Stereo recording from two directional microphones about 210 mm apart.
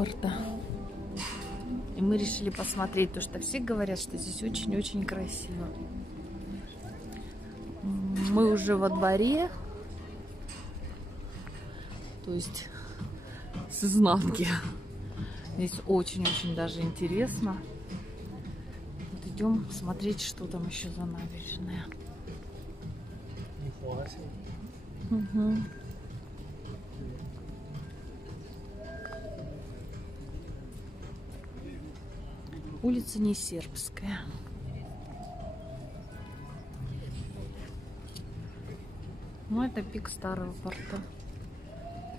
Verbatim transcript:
И мы решили посмотреть, то что все говорят, что здесь очень-очень красиво. Мы уже во дворе, то есть с изнанки. Здесь очень-очень даже интересно. Вот идем смотреть, что там еще за набережная. Угу. Улица Несербская. Ну, это пик старого порта.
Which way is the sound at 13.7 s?
10° right (ahead or behind).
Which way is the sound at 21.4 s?
5° left (ahead or behind).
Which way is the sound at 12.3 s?
15° right (ahead or behind).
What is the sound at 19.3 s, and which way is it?
A woman's voice, centre (ahead or behind).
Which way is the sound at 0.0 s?
25° left (ahead or behind).